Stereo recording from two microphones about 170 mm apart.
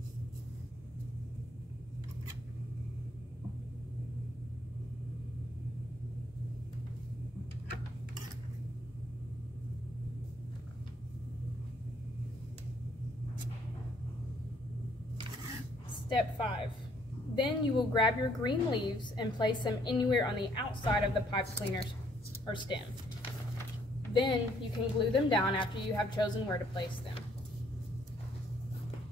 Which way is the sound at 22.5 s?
30° left (ahead or behind).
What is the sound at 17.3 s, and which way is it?
A woman's voice, 25° left (ahead or behind).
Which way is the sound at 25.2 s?
30° left (ahead or behind).